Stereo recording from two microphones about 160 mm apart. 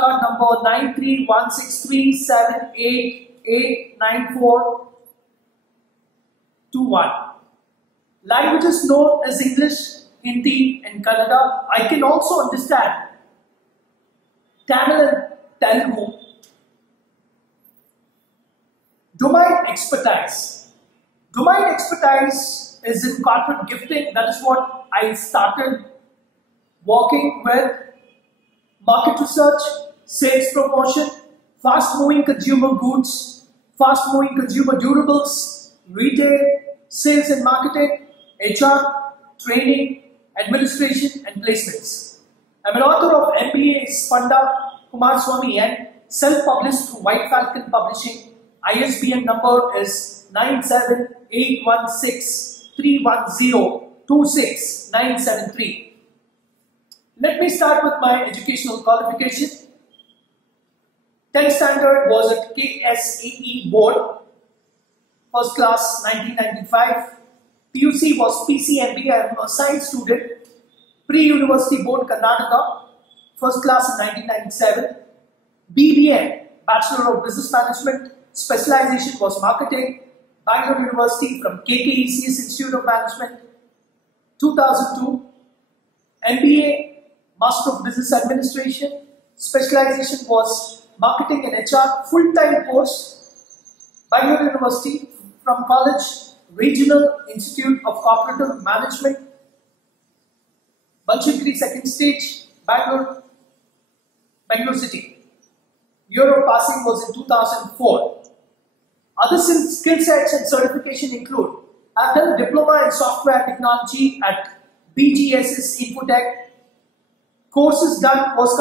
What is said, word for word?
number nine three one six three seven eight eight nine four two one. Languages known as English, Hindi and Kannada. I can also understand Tamil and Telugu. Domain expertise. Domain expertise is in corporate gifting. That is what I started working with. Market research, sales promotion, fast moving consumer goods, fast moving consumer durables, retail, sales and marketing, H R, training, administration and placements. I'm an author of M B A's Panda Kumaraswamy and self-published through White Falcon Publishing. I S B N number is nine seven eight one six three one zero two six nine seven three. Let me start with my educational qualification. tenth standard was at K S E E board, first class nineteen ninety-five. P U C was P C M B. I am a science student. Pre-University Board Karnataka, first class in nineteen ninety-seven. B B M, Bachelor of Business Management, specialization was marketing. Bangalore University from K K E C S Institute of Management, two thousand two. M B A, Master of Business Administration, specialization was marketing and H R, full-time course. Bangalore University from college, Regional Institute of Cooperative Management, Banchankari second stage, Bangalore, Bangalore City. Year of passing was in two thousand four. Other skill sets and certification include, I have done a diploma in software technology at B G S S Infotech. Courses done was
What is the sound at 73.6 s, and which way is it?
A man's voice, 25° left (ahead or behind).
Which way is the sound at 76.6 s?
20° left (ahead or behind).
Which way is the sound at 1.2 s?
25° left (ahead or behind).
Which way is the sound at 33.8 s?
20° left (ahead or behind).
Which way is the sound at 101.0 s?
25° left (ahead or behind).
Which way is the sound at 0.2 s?
20° left (ahead or behind).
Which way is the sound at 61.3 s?
25° left (ahead or behind).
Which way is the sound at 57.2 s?
30° left (ahead or behind).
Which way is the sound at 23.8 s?
15° left (ahead or behind).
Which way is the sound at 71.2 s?
25° left (ahead or behind).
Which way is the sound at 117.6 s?
30° left (ahead or behind).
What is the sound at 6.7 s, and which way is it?
Speech, 30° left (ahead or behind).